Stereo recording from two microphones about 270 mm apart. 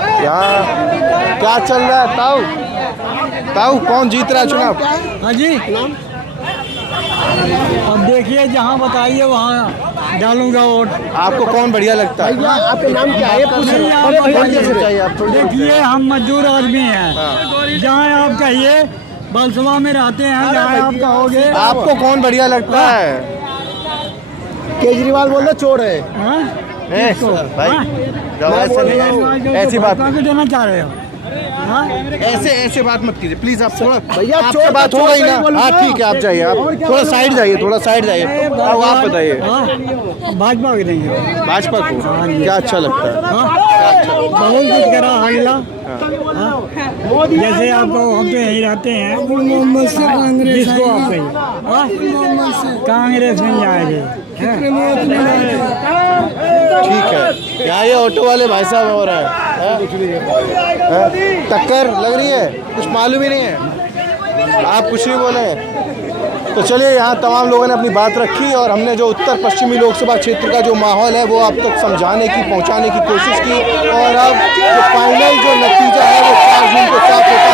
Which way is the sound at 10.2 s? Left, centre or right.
Right.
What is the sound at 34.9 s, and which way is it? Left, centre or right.
Speech, centre.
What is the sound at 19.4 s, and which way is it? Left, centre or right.
A man's voice, right.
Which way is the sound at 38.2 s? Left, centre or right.
Centre.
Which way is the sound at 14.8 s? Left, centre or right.
Centre.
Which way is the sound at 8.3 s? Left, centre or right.
Right.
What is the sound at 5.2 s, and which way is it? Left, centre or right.
Speech, right.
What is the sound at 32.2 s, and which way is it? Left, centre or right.
Speech, left.